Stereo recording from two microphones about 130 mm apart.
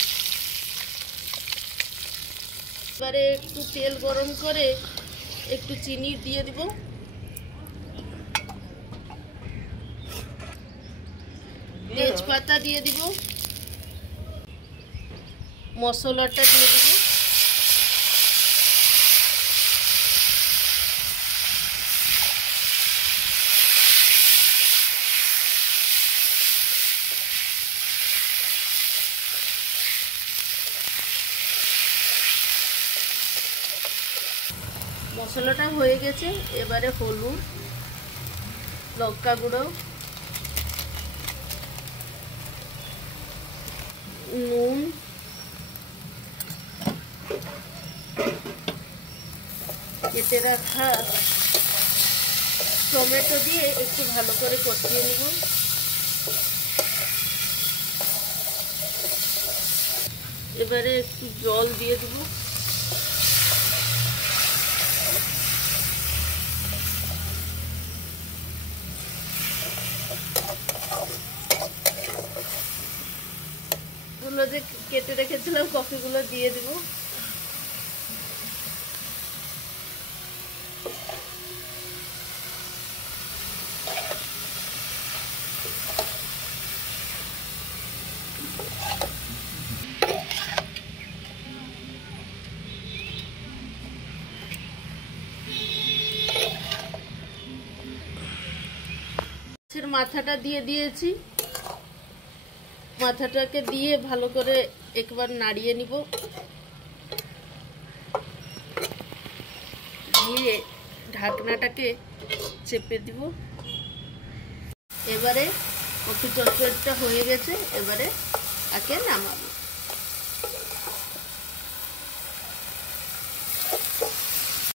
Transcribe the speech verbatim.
এবারে একটু তেল গরম করে একটু চিনি দিয়ে দিব। তেজপাতা দিয়ে দিব, মশলাটা দিয়ে দিব, মশলাটা হয়ে গেছে। এবারে হলুদ, লঙ্কা গুঁড়ো, নুন, কেটে রাখা টমেটো দিয়ে একটু ভালো করে কষিয়ে নিব। এবারে একটু জল দিয়ে দিব। গুলো যে কেটে রেখেছিলাম কফিগুলো দিয়ে দিব। মাথাটা দিয়ে দিয়েছি। মাথাটাকে দিয়ে ভালো করে একবার নাড়িয়ে নিব। দিয়ে ঢাকনাটাকে চেপে দিব। এবারে কফি চটচড়িটা হয়ে গেছে। এবারে আগে নামাবো।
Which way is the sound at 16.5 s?
5° left (ahead or behind).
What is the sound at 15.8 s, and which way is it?
Speech, 90° left.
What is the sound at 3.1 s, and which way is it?
Speech, 80° left.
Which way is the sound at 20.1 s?
Centre (ahead or behind).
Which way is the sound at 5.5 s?
90° left.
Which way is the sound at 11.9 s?
90° left.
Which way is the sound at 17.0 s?
Centre (ahead or behind).